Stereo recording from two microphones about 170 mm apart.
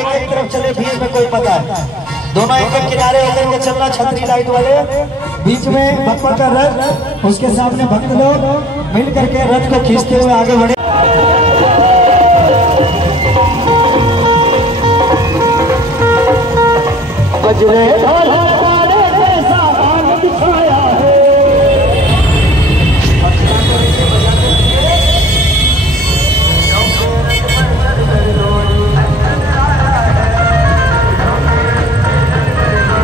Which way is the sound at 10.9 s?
40° right (ahead or behind).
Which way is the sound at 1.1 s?
5° left (ahead or behind).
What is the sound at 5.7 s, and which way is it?
Speech, 20° left (ahead or behind).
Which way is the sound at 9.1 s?
5° left (ahead or behind).